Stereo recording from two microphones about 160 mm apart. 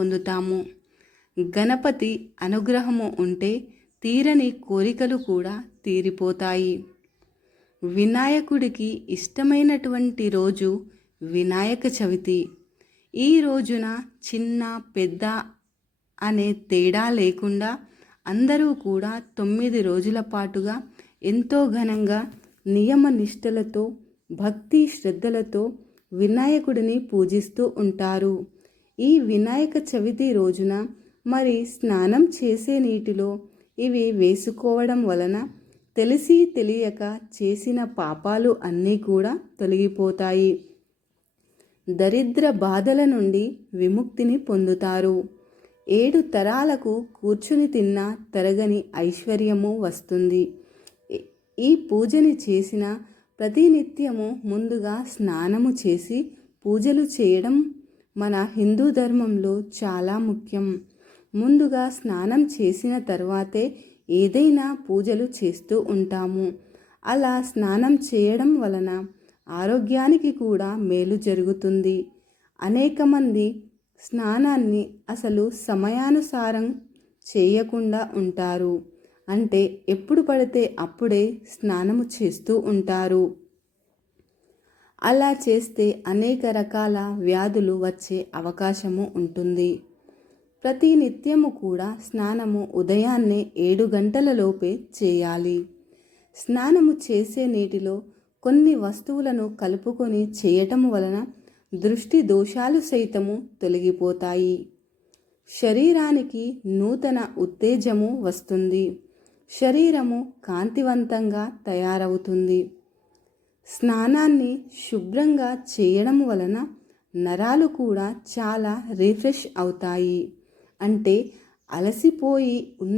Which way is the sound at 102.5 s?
20° left (ahead or behind).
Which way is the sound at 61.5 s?
15° left (ahead or behind).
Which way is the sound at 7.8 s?
10° left (ahead or behind).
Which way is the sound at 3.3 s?
10° left (ahead or behind).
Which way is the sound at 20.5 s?
15° left (ahead or behind).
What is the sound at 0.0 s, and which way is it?
Speech, 10° left (ahead or behind).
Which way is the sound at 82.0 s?
15° left (ahead or behind).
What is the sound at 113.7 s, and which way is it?
A woman's voice, 15° left (ahead or behind).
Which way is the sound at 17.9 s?
10° left (ahead or behind).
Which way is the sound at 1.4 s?
10° left (ahead or behind).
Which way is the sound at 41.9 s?
15° left (ahead or behind).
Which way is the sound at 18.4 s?
10° left (ahead or behind).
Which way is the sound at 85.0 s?
20° left (ahead or behind).